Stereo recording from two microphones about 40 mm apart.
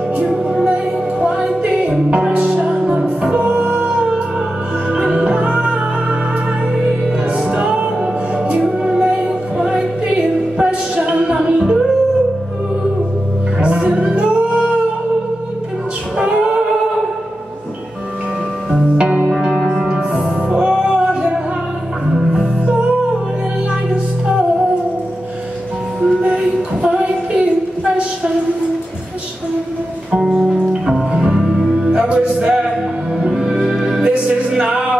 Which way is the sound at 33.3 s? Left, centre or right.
Centre.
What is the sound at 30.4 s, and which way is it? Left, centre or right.
Music, right.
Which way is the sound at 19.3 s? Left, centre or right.
Centre.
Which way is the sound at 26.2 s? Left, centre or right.
Right.